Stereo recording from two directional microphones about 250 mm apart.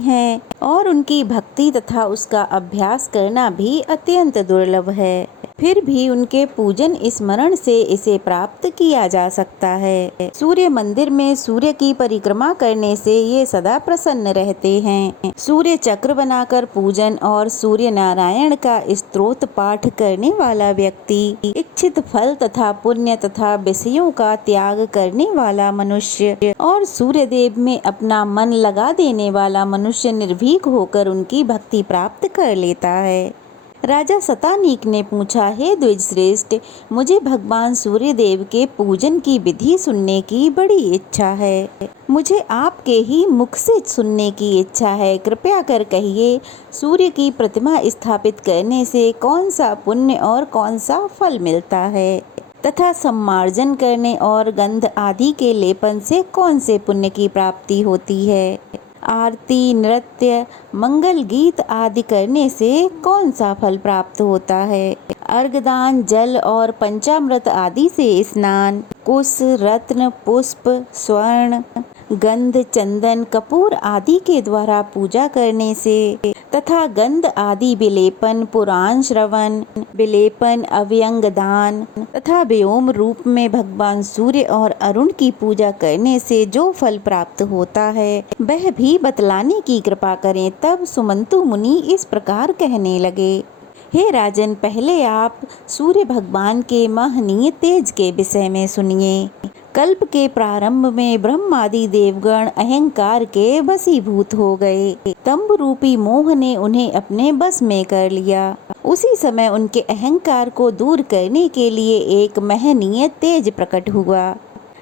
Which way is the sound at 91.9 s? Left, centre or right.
Left.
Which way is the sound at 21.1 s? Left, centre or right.
Centre.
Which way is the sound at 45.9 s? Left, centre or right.
Left.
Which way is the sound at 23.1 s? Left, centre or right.
Left.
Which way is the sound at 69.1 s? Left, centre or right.
Left.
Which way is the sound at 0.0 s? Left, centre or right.
Left.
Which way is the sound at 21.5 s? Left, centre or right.
Left.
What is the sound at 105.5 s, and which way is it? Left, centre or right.
A woman's voice, left.